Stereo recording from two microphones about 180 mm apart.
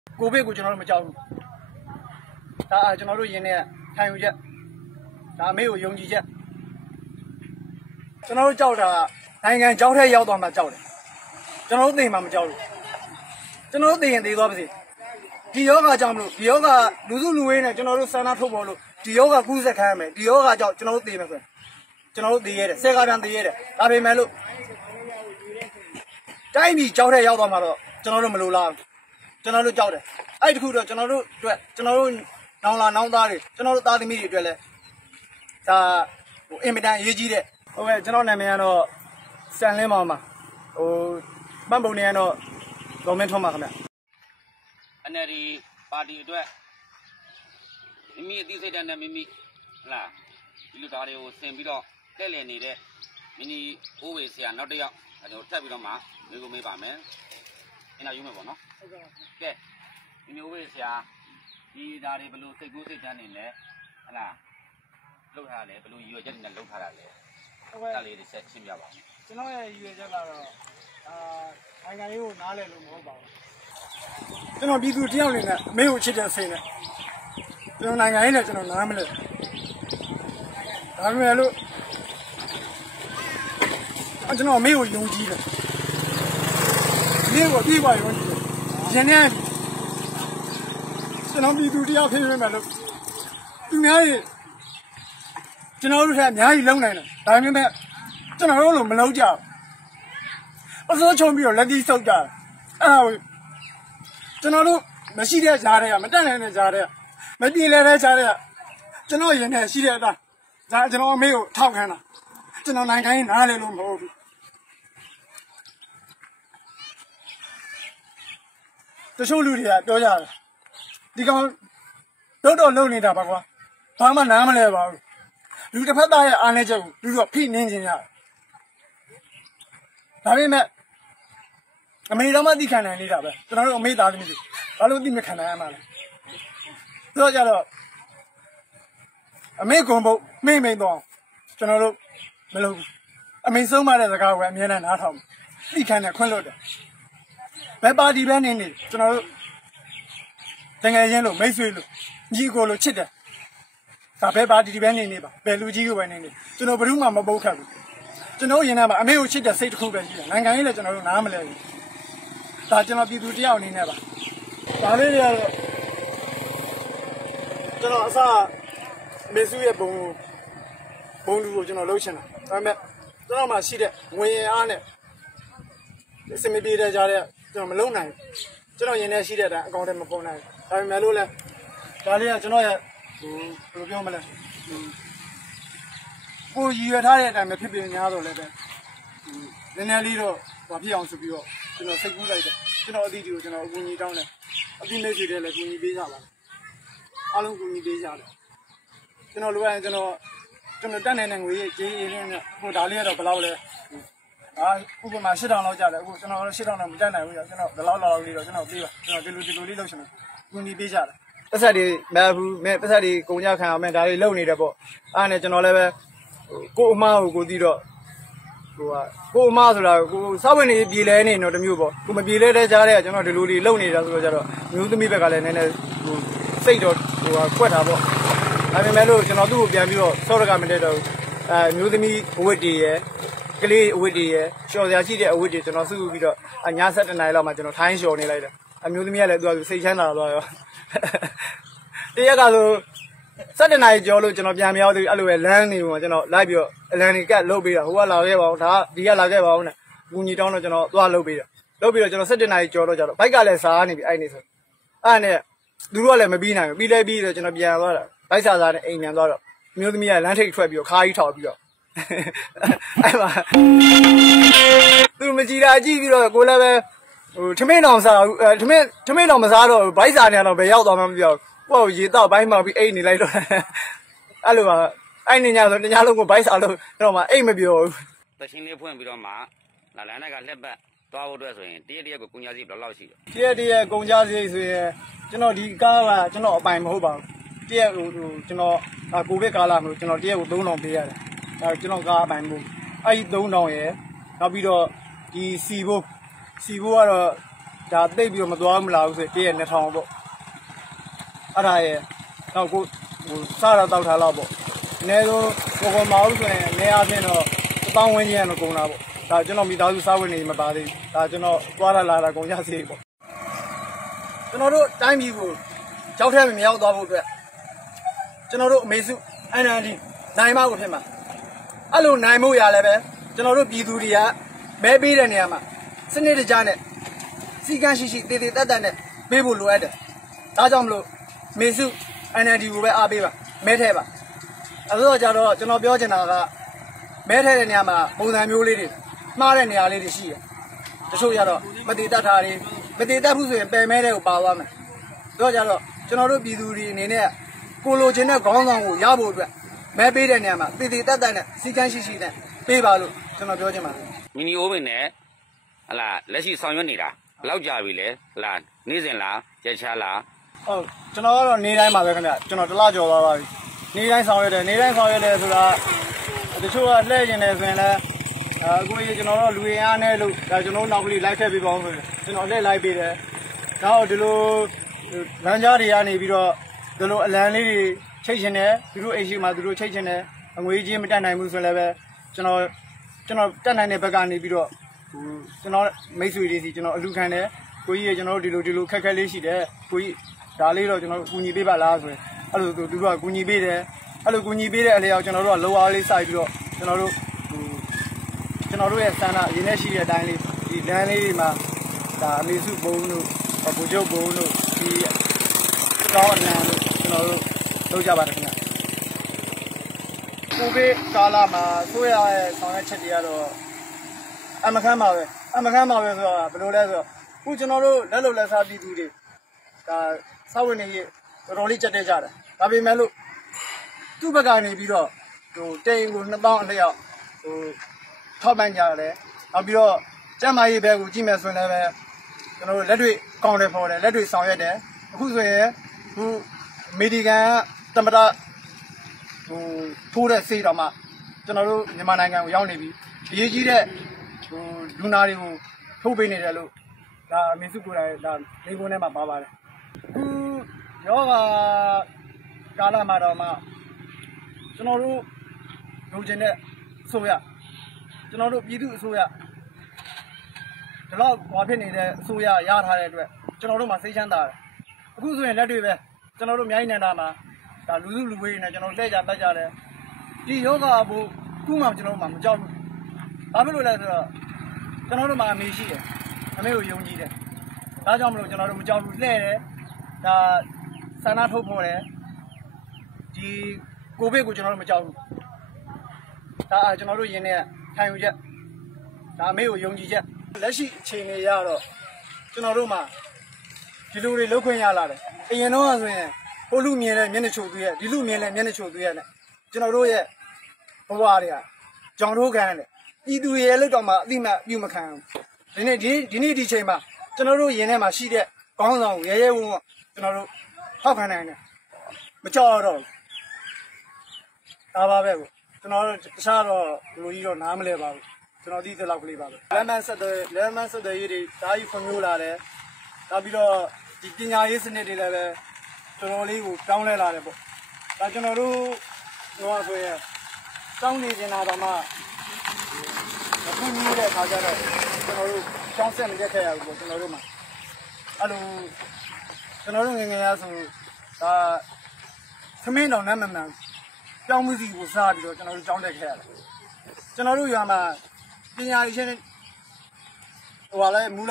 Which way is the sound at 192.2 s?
10° right (ahead or behind).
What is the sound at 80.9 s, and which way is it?
Speech, centre (ahead or behind).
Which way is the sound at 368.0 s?
35° left (ahead or behind).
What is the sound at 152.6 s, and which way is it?
Speech, centre (ahead or behind).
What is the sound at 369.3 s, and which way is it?
Speech, centre (ahead or behind).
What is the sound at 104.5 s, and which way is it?
Speech, centre (ahead or behind).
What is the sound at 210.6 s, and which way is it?
Speech, centre (ahead or behind).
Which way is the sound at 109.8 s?
5° left (ahead or behind).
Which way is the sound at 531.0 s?
Centre (ahead or behind).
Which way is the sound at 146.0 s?
5° right (ahead or behind).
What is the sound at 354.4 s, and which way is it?
Speech, 15° left (ahead or behind).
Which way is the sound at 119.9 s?
Centre (ahead or behind).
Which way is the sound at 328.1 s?
5° right (ahead or behind).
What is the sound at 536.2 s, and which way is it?
Speech, 20° right (ahead or behind).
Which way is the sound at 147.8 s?
Centre (ahead or behind).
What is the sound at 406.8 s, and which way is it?
Lawn mower, 30° left (ahead or behind).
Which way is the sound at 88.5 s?
5° right (ahead or behind).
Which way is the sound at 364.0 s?
5° left (ahead or behind).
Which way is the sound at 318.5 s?
5° right (ahead or behind).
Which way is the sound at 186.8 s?
5° right (ahead or behind).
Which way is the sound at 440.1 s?
10° right (ahead or behind).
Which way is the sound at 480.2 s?
30° right (ahead or behind).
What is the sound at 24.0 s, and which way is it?
A man's voice, 5° right (ahead or behind).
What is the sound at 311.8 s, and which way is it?
Speech, 5° left (ahead or behind).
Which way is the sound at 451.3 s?
40° right (ahead or behind).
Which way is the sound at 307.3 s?
35° left (ahead or behind).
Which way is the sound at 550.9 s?
10° right (ahead or behind).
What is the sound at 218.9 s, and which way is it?
A man's voice, 5° left (ahead or behind).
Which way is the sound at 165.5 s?
40° left (ahead or behind).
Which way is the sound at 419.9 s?
5° right (ahead or behind).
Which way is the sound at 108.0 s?
10° right (ahead or behind).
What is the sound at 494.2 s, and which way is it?
Speech, centre (ahead or behind).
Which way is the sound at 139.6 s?
5° right (ahead or behind).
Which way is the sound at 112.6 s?
15° left (ahead or behind).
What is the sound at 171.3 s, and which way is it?
Speech, 5° right (ahead or behind).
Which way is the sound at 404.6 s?
25° right (ahead or behind).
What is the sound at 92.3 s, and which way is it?
Speech, 20° left (ahead or behind).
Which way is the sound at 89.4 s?
Centre (ahead or behind).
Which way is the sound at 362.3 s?
15° left (ahead or behind).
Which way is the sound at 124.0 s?
Centre (ahead or behind).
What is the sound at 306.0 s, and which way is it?
Speech, centre (ahead or behind).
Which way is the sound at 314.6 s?
Centre (ahead or behind).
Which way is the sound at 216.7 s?
Centre (ahead or behind).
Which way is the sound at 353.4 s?
Centre (ahead or behind).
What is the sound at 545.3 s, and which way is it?
Speech, centre (ahead or behind).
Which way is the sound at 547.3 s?
15° right (ahead or behind).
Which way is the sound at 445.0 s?
5° right (ahead or behind).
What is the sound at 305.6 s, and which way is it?
Vehicle, 15° right (ahead or behind).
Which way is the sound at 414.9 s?
Centre (ahead or behind).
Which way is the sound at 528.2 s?
Centre (ahead or behind).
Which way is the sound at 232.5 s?
90° left.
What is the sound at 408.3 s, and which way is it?
Vehicle, 30° left (ahead or behind).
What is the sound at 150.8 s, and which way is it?
Speech, centre (ahead or behind).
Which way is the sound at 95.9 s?
Centre (ahead or behind).